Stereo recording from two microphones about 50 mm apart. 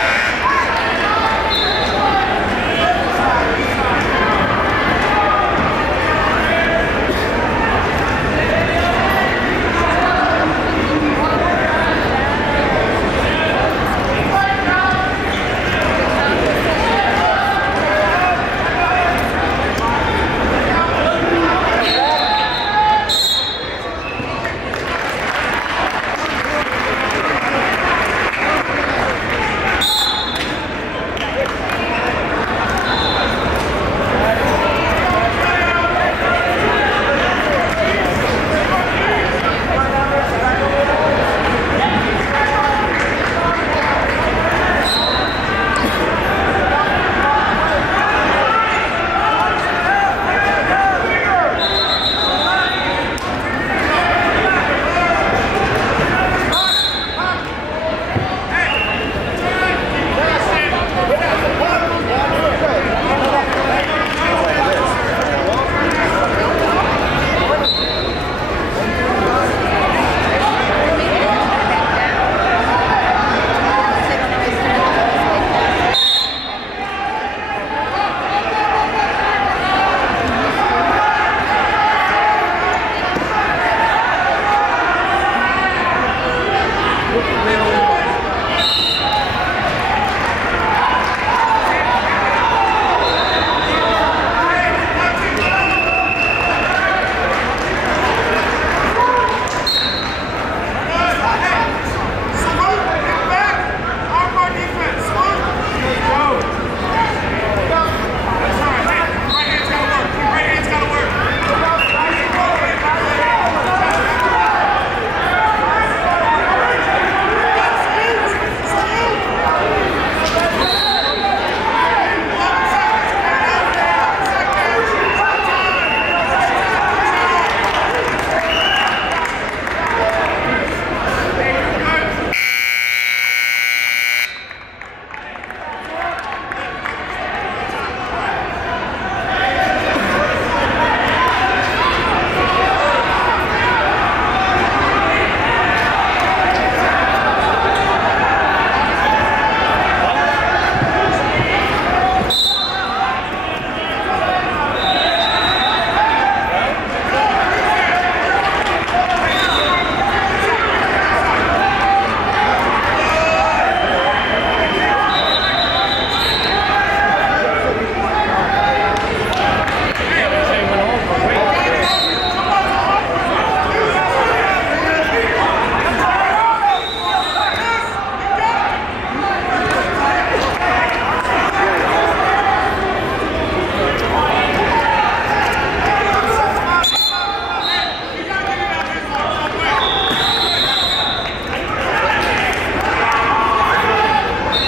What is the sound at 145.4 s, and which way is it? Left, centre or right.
Basketball bounce, centre.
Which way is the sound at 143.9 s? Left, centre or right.
Centre.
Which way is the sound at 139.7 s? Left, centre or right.
Centre.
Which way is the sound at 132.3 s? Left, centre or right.
Left.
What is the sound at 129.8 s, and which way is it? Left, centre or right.
Run, centre.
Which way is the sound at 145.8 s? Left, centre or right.
Centre.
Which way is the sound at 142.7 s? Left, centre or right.
Centre.